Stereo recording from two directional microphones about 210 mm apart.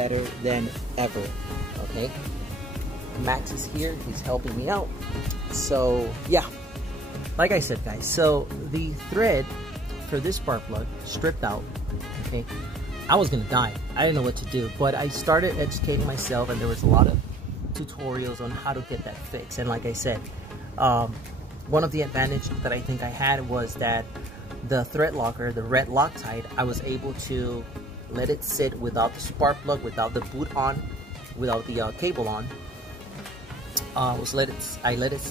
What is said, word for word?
better than ever, okay? Max is here, he's helping me out. So yeah, like I said guys, so the thread for this spark plug stripped out, okay? I was gonna die, I didn't know what to do, but I started educating myself, and there was a lot of tutorials on how to get that fixed. And like I said, um, one of the advantages that I think I had was that the thread locker, the red Loctite, I was able to let it sit without the spark plug, without the boot on, without the uh, cable on. Uh, was let it, I let it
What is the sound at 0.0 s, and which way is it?
Speech, 30° right (ahead or behind).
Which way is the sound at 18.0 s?
15° right (ahead or behind).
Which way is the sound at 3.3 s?
15° right (ahead or behind).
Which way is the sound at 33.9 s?
20° right (ahead or behind).